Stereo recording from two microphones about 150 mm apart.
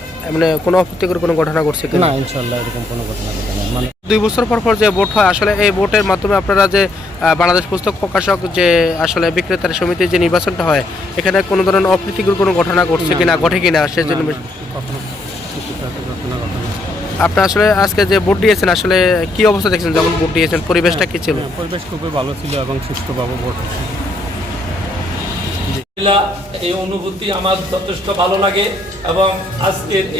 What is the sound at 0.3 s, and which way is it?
Speech, centre (ahead or behind).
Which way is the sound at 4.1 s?
5° right (ahead or behind).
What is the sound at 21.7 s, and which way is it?
Speech, 35° right (ahead or behind).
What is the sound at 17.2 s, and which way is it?
A man's voice, 10° left (ahead or behind).